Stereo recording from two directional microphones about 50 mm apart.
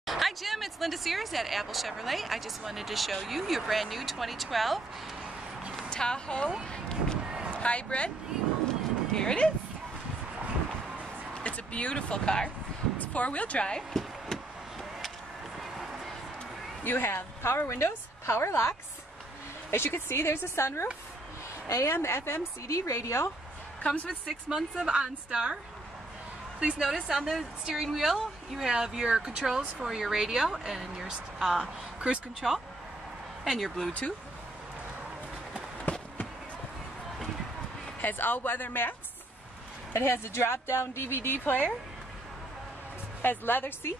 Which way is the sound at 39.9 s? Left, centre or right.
Left.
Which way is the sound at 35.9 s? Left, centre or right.
Left.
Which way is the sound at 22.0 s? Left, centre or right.
Left.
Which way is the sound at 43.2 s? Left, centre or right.
Left.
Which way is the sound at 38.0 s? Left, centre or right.
Left.